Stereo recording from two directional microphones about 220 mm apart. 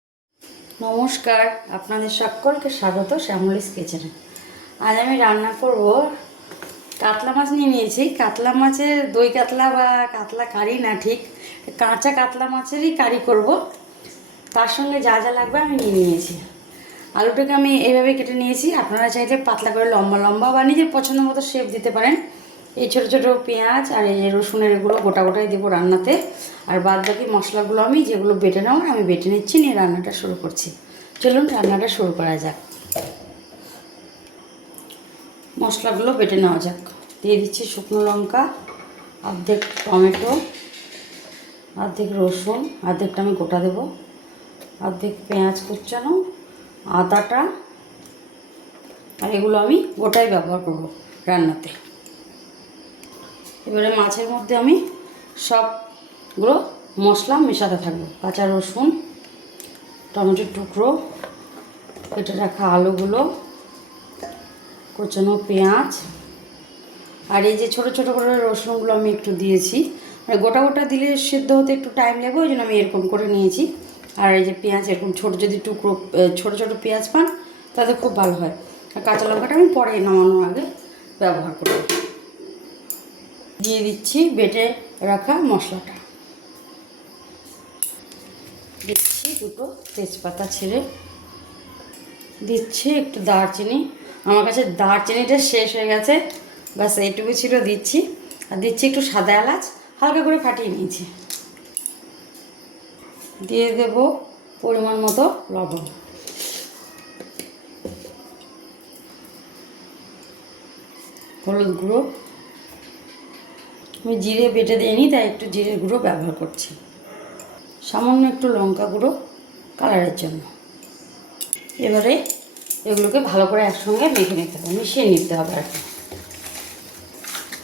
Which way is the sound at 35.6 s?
45° right (ahead or behind).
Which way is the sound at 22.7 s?
35° right (ahead or behind).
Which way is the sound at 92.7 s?
40° right (ahead or behind).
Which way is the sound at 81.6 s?
50° right (ahead or behind).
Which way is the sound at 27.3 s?
35° right (ahead or behind).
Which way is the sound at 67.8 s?
35° right (ahead or behind).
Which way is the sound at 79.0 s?
40° right (ahead or behind).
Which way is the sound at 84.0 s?
40° right (ahead or behind).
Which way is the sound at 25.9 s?
40° right (ahead or behind).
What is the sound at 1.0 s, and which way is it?
A woman's voice, 45° right (ahead or behind).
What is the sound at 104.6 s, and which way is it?
A woman's voice, 40° right (ahead or behind).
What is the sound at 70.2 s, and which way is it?
A woman's voice, 35° right (ahead or behind).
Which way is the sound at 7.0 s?
35° right (ahead or behind).